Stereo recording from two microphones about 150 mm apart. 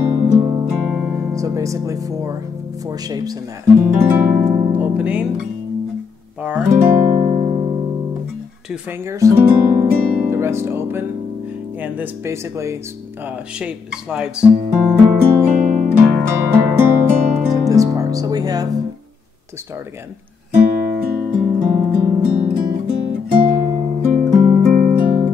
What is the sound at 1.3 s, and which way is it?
Speech, 20° right (ahead or behind).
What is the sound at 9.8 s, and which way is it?
Music, 60° right (ahead or behind).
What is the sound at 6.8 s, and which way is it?
Music, 70° right (ahead or behind).